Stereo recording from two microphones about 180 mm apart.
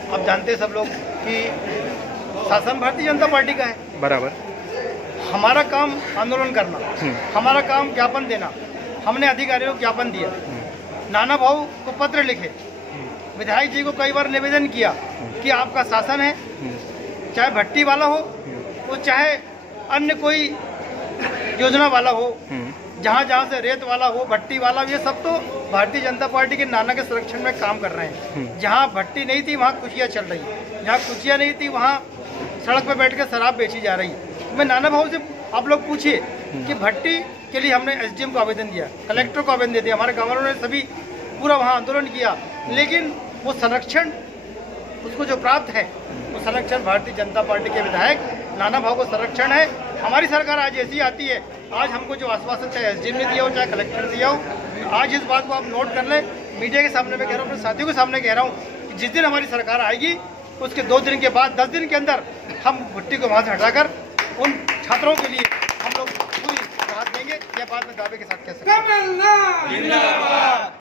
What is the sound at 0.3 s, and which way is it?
Speech, centre (ahead or behind).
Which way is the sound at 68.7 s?
60° left (ahead or behind).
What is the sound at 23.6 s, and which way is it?
A man's voice, centre (ahead or behind).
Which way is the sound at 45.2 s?
5° right (ahead or behind).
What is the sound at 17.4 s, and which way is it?
Speech, centre (ahead or behind).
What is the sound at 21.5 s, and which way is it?
Speech, centre (ahead or behind).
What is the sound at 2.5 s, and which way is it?
Speech, 5° right (ahead or behind).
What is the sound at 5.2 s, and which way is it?
Speech, centre (ahead or behind).